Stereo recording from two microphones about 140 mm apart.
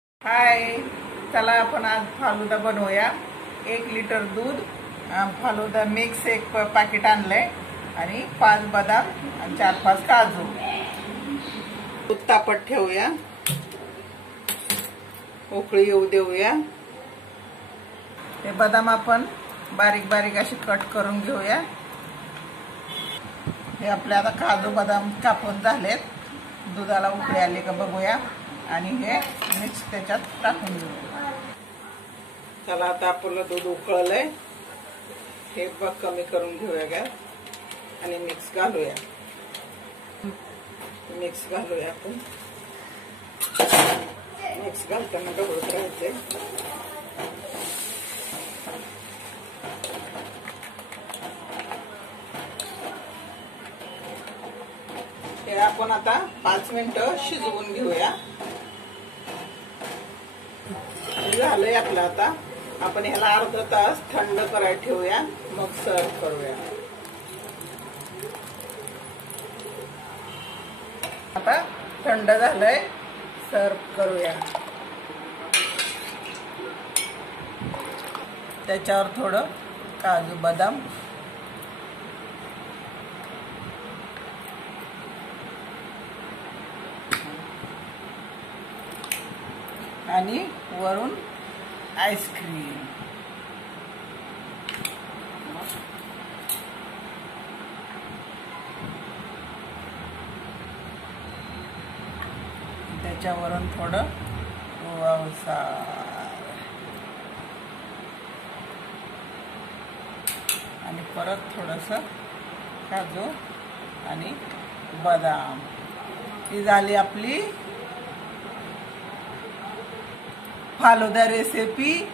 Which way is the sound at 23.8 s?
Centre (ahead or behind).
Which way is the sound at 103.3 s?
Centre (ahead or behind).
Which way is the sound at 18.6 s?
10° left (ahead or behind).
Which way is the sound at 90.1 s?
Centre (ahead or behind).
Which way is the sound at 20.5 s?
10° left (ahead or behind).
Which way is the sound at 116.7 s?
Centre (ahead or behind).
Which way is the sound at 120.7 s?
Centre (ahead or behind).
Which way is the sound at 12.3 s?
80° left.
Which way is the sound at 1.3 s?
10° left (ahead or behind).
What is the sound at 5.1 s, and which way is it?
Speech, centre (ahead or behind).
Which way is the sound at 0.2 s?
10° left (ahead or behind).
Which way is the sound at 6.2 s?
10° left (ahead or behind).